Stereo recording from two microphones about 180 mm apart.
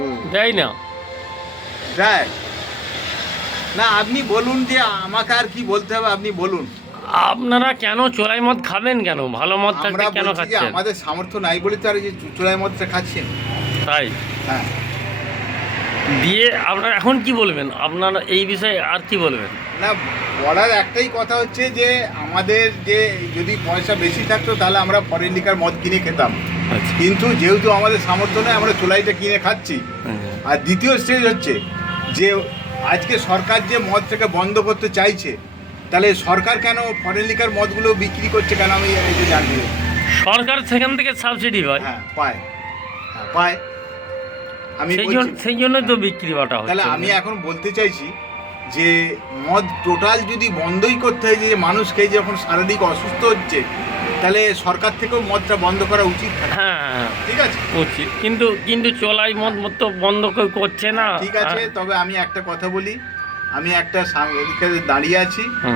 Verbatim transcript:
দেয় না দেয় না। আপনি বলুন যে আমাকে আর কি বলতে হবে, আপনি বলুন। আপনারা কেন চোলাই মদ খাবেন? কেন ভালো মদ থাকলে কেন খাচ্ছেন? আমাদের সামর্থ্য নাই বলে তো আর যে চোলাই মদটা খাচ্ছেন, তাই। হ্যাঁ, দিয়ে আপনারা এখন কি বলবেন? আপনারা এই বিষয়ে আর কি বলবেন? না, বলার একটাই কথা হচ্ছে যে আমাদের যে যদি পয়সা বেশি থাকতো তাহলে আমরা ফরেন লিকার মদ কিনে খেতাম, কিন্তু যেহেতু আমাদের সামর্থ্য নেই আমরা চোলাইটা কিনে খাচ্ছি। আর দ্বিতীয় স্টেজ হচ্ছে যে আজকে সরকার যে মদটাকে বন্ধ করতে চাইছে, তাহলে সরকার কেন ফরেন লিকার মদগুলো বিক্রি করছে কেন? আমি এই যে জানি সরকার সেখান থেকে সাবসিডি পায়। হ্যাঁ, পায়, হ্যাঁ পায়। আমি সেই জন্য তো বিক্রি বাটা হচ্ছে। তাহলে আমি এখন বলতে চাইছি যে মদ টোটাল যদি বন্ধই করতে হয়, যে মানুষকে যখন শারীরিক অসুস্থ হচ্ছে, তাহলে সরকার থেকেও মদটা বন্ধ করা উচিত। হ্যাঁ, ঠিক আছে, উচিত। কিন্তু কিন্তু চোলাই মদ তো বন্ধ কেউ করছে না। ঠিক আছে, তবে আমি একটা কথা বলি, আমি একটা সাংবাদিকের দাঁড়িয়ে আছি।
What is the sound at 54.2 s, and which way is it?
Speech, 30° left (ahead or behind).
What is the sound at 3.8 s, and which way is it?
Speech, centre (ahead or behind).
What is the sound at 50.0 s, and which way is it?
A man's voice, 30° left (ahead or behind).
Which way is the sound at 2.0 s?
Centre (ahead or behind).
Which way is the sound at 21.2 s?
20° left (ahead or behind).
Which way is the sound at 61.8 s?
20° left (ahead or behind).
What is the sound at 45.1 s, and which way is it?
Speech, 10° left (ahead or behind).